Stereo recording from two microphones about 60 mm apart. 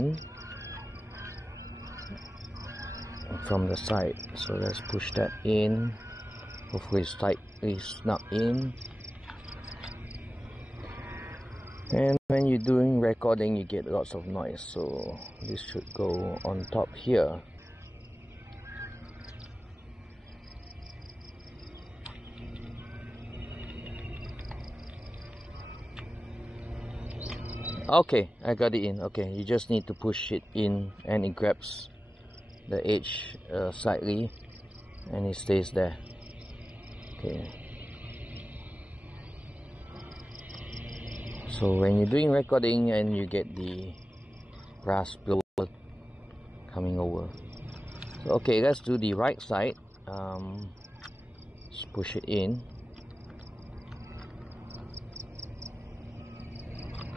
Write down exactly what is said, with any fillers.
from the side. So let's push that in. Hopefully it's tight, it's not in. And when you're doing recording, you get lots of noise, so this should go on top here. Okay, I got it in. Okay, you just need to push it in and it grabs the edge uh, slightly and it stays there. Okay. So when you're doing recording and you get the brass blower coming over. So okay, let's do the right side. Um, just push it in.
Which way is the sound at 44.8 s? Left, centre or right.
Centre.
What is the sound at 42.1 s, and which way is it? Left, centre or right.
Speech, centre.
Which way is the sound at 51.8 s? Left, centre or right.
Centre.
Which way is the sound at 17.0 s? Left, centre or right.
Centre.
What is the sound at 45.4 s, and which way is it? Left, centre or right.
Vehicle, centre.